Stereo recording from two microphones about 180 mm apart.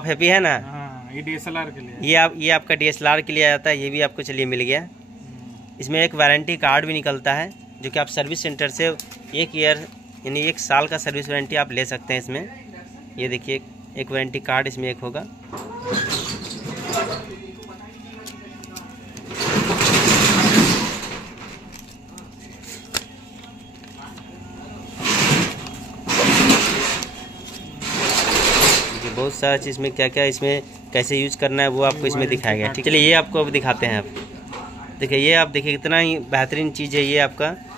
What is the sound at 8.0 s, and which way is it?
Speech, 25° left (ahead or behind).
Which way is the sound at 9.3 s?
25° left (ahead or behind).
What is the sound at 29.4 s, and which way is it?
A man's voice, 15° left (ahead or behind).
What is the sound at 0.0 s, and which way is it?
Speech, 10° left (ahead or behind).